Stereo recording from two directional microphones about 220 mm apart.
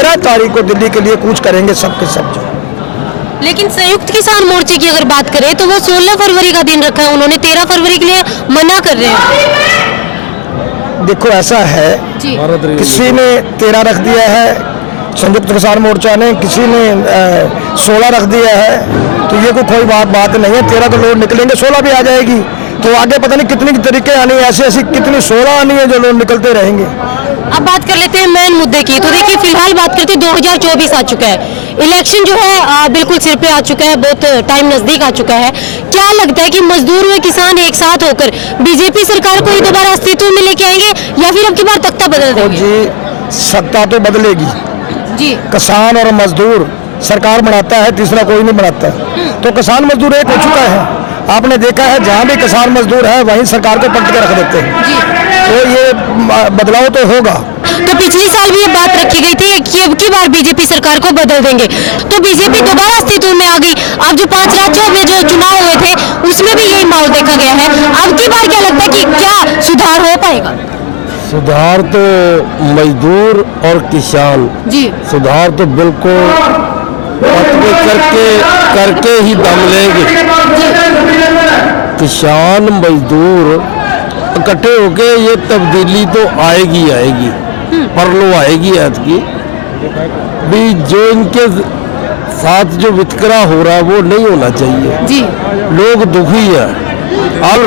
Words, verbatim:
तेरह तारीख को दिल्ली के लिए कूच करेंगे सबके सब जो। लेकिन संयुक्त किसान मोर्चे की अगर बात करें तो वो सोलह फरवरी का दिन रखा है, उन्होंने तेरह फरवरी के लिए मना कर रहे हैं। देखो ऐसा है, किसी ने तेरह रख दिया है संयुक्त किसान मोर्चा ने, किसी ने सोलह रख दिया है, तो ये कोई बात बात नहीं है। तेरह तो लोग निकलेंगे, सोलह भी आ जाएगी, तो आगे पता नहीं कितनी तरीके आनी है, ऐसी ऐसी कितनी सोलह आनी है जो लोग निकलते रहेंगे। अब बात कर लेते हैं मेन मुद्दे की। तो देखिए फिलहाल बात करते हैं दो हज़ार चौबीस आ चुका है, इलेक्शन जो है आ, बिल्कुल सिर पे आ चुका है, बहुत टाइम नजदीक आ चुका है। क्या लगता है कि मजदूर व किसान एक साथ होकर बीजेपी सरकार को ही दोबारा अस्तित्व में लेके आएंगे या फिर अब की बार तख्ता बदल देंगे? जी सत्ता तो बदलेगी जी, किसान और मजदूर सरकार बनाता है, तीसरा कोई नहीं बनाता। तो किसान मजदूर एक हो चुका है, आपने देखा है जहाँ भी किसान मजदूर है वहीं सरकार को पलट के रख देते हैं, तो ये बदलाव तो होगा। तो पिछले साल भी ये बात रखी गई थी कि अब की बार बीजेपी सरकार को बदल देंगे, तो बीजेपी दोबारा अस्तित्व में आ गई। अब जो पांच राज्यों में जो चुनाव हुए थे उसमें भी यही माहौल देखा गया है। अब की बार क्या लगता है कि क्या सुधार हो पाएगा? सुधार तो मजदूर और किसान जी, सुधार तो बिल्कुल करके करके ही दम लेंगे। किसान मजदूर इकट्ठे होके ये तब्दीली तो आएगी आएगी पर लो आएगी आज की भी। जो इनके साथ जो वितकरा हो रहा है वो नहीं होना चाहिए जी। लोग दुखी है, अब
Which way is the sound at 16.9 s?
20° right (ahead or behind).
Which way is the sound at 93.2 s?
5° right (ahead or behind).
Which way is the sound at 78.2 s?
10° right (ahead or behind).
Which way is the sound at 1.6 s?
5° right (ahead or behind).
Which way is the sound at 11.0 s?
5° right (ahead or behind).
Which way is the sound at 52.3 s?
5° right (ahead or behind).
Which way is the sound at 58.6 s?
5° right (ahead or behind).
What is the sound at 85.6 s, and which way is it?
A man's voice, 5° right (ahead or behind).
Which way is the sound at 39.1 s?
5° right (ahead or behind).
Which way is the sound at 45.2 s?
5° right (ahead or behind).